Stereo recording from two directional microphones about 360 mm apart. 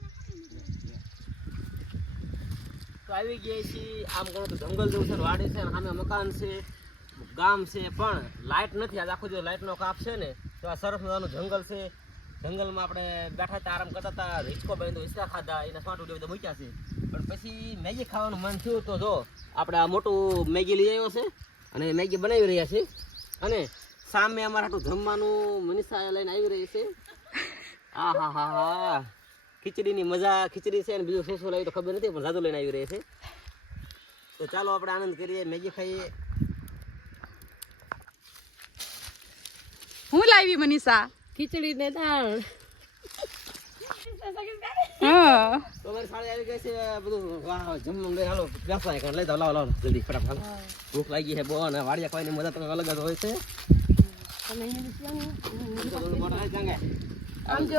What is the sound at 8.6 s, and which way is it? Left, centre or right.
Speech, centre.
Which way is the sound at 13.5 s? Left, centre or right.
Centre.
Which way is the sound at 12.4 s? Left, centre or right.
Right.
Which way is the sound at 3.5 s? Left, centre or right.
Centre.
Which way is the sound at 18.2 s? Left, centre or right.
Centre.